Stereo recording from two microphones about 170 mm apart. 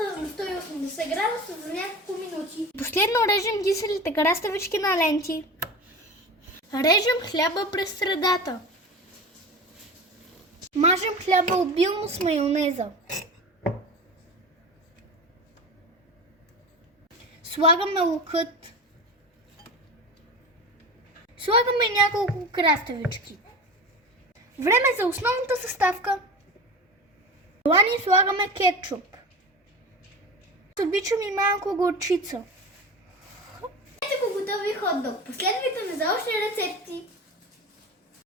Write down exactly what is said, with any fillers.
на сто и осемдесет градуса за няколко минути. Последно режем киселите краставички на ленти. Режем хляба през средата. Мажем хляба обилно с майонеза. Слагаме лукът. Слагаме няколко краставички. Време за основната съставка. В лани слагаме кетчуп. Обичам и малко горчица. Ето го готови хот-дог. Последвайте ме за още рецепти.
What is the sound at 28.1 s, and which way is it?
Speech, 30° right (ahead or behind).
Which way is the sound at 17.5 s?
35° right (ahead or behind).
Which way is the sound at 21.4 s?
30° right (ahead or behind).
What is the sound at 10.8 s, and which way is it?
A child's voice, 40° right (ahead or behind).